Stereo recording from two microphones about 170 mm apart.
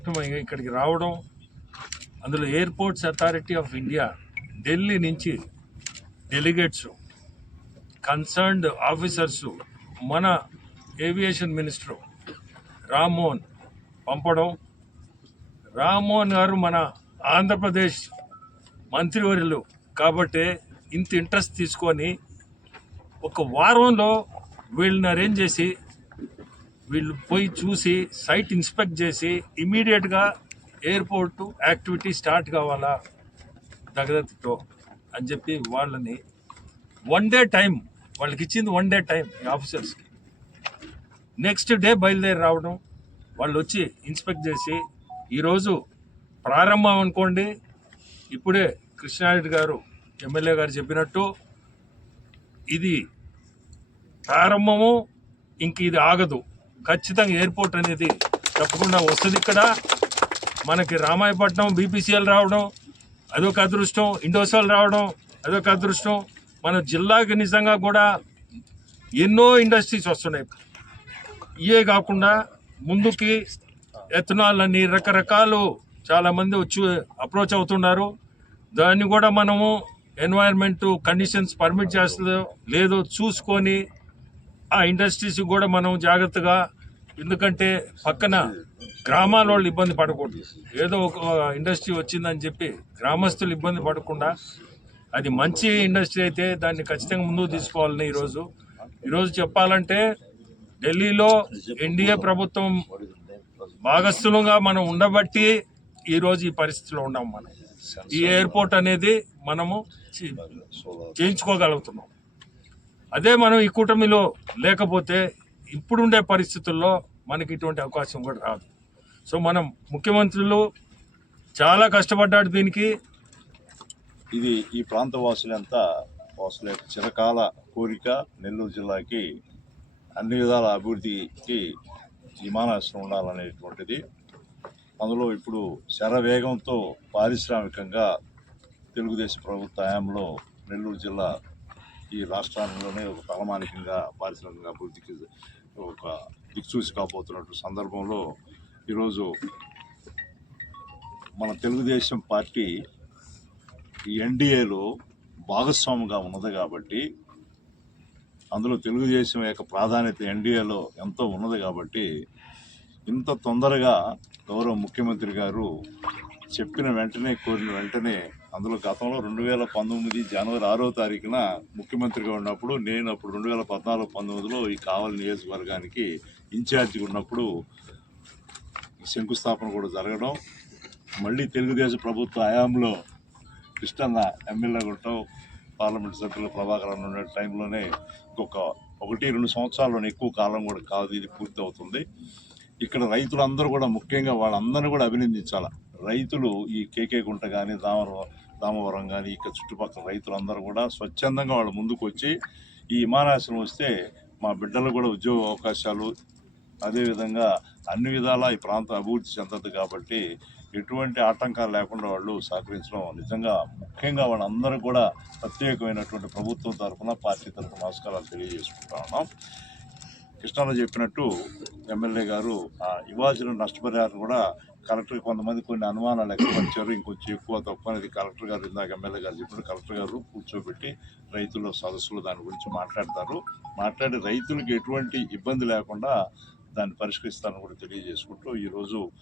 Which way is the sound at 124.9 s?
10° left (ahead or behind).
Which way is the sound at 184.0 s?
5° left (ahead or behind).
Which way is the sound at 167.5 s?
5° right (ahead or behind).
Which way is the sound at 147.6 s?
15° left (ahead or behind).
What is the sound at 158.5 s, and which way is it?
Speech, 10° left (ahead or behind).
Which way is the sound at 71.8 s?
5° left (ahead or behind).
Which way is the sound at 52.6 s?
5° left (ahead or behind).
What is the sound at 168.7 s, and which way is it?
Speech, 15° left (ahead or behind).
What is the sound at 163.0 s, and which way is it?
Speech, 10° left (ahead or behind).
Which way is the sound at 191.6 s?
10° left (ahead or behind).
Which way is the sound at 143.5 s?
10° left (ahead or behind).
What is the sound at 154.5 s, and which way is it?
Speech, 15° left (ahead or behind).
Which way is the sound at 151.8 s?
10° left (ahead or behind).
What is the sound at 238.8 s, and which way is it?
Speech, 10° left (ahead or behind).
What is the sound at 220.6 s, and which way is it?
Speech, 10° left (ahead or behind).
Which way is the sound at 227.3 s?
15° left (ahead or behind).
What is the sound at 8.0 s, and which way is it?
A man's voice, 5° left (ahead or behind).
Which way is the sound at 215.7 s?
10° left (ahead or behind).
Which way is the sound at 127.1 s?
15° left (ahead or behind).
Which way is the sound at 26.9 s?
5° left (ahead or behind).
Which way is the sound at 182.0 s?
5° left (ahead or behind).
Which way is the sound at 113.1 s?
5° left (ahead or behind).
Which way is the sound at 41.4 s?
5° left (ahead or behind).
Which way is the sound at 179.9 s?
15° left (ahead or behind).